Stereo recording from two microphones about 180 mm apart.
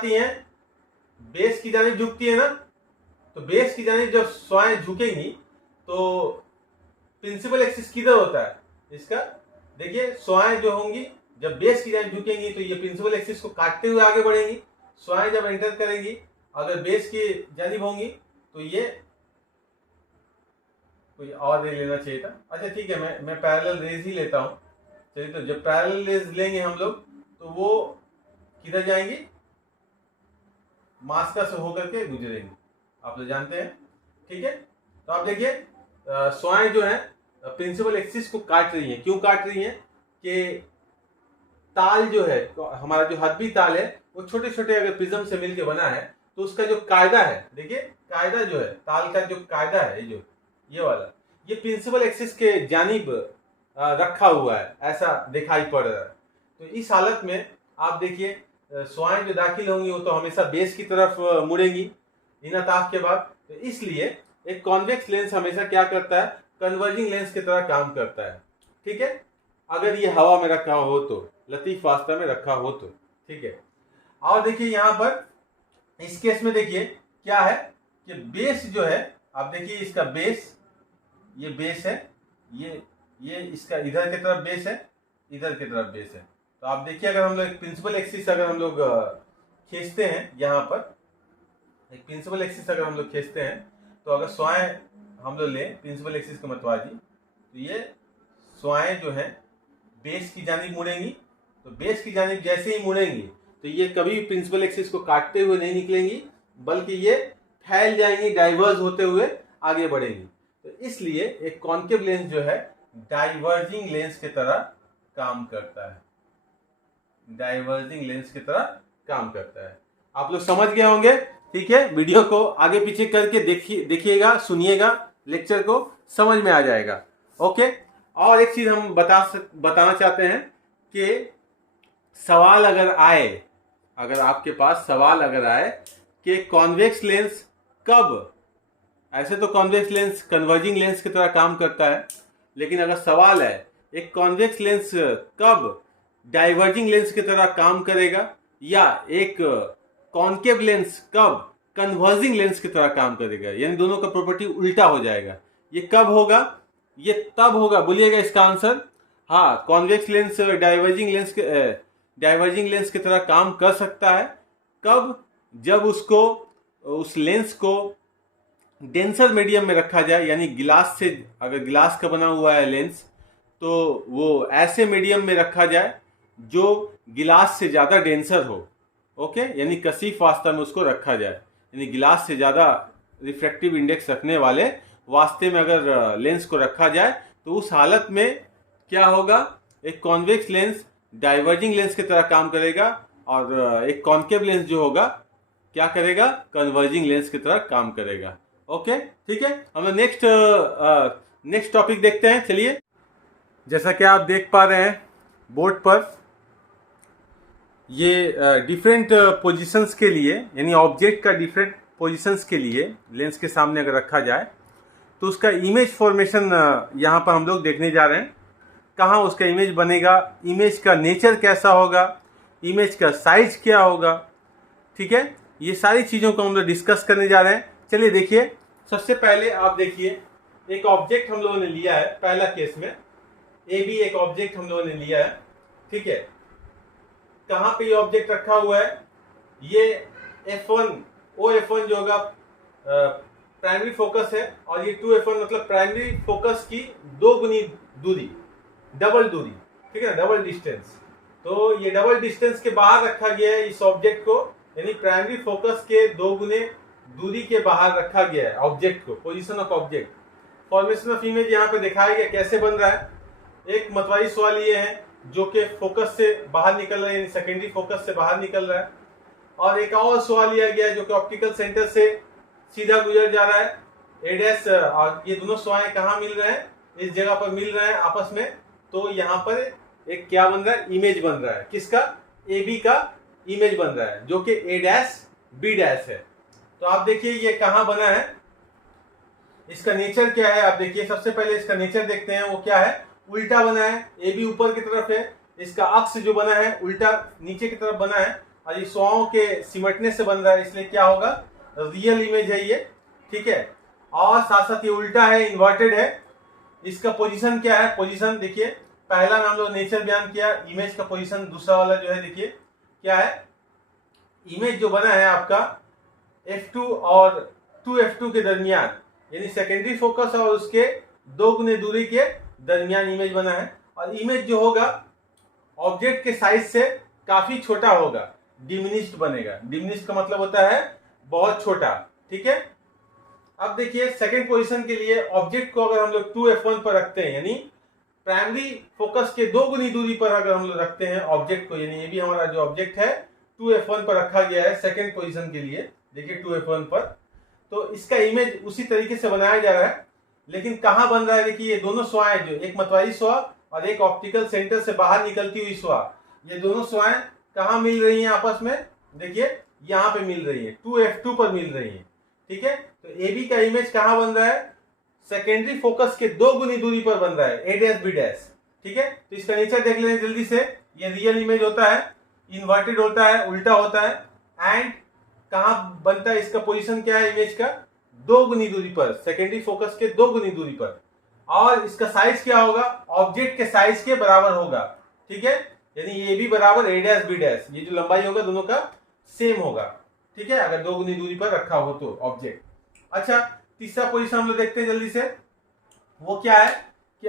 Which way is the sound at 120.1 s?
30° left (ahead or behind).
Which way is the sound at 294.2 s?
35° left (ahead or behind).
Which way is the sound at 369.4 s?
25° left (ahead or behind).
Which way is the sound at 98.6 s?
20° left (ahead or behind).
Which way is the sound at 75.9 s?
25° left (ahead or behind).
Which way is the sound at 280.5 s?
40° left (ahead or behind).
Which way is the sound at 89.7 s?
20° left (ahead or behind).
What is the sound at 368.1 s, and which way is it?
Speech, 30° left (ahead or behind).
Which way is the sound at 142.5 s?
50° left (ahead or behind).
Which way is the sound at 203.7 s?
15° left (ahead or behind).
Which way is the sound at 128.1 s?
50° left (ahead or behind).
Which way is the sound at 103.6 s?
30° left (ahead or behind).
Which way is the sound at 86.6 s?
15° left (ahead or behind).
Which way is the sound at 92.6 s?
20° left (ahead or behind).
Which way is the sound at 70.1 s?
40° left (ahead or behind).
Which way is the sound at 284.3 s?
35° left (ahead or behind).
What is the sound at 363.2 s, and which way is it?
A man's voice, 25° left (ahead or behind).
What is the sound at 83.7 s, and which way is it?
A man's voice, 15° left (ahead or behind).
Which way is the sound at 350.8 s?
25° left (ahead or behind).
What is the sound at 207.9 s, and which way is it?
Speech, 25° left (ahead or behind).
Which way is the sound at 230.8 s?
35° left (ahead or behind).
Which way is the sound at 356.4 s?
20° left (ahead or behind).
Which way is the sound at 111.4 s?
25° left (ahead or behind).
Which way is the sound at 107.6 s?
30° left (ahead or behind).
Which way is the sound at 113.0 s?
15° left (ahead or behind).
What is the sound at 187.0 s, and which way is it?
Speech, 45° left (ahead or behind).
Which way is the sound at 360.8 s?
30° left (ahead or behind).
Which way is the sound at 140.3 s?
40° left (ahead or behind).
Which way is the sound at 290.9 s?
20° left (ahead or behind).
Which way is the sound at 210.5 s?
15° left (ahead or behind).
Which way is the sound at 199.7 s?
45° left (ahead or behind).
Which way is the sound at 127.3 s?
25° left (ahead or behind).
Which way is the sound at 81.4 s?
15° left (ahead or behind).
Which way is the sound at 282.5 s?
35° left (ahead or behind).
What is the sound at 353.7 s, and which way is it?
Speech, 30° left (ahead or behind).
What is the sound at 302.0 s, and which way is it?
Speech, 30° left (ahead or behind).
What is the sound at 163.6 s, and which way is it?
Speech, 40° left (ahead or behind).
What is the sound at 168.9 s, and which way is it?
Speech, 45° left (ahead or behind).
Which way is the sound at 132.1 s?
45° left (ahead or behind).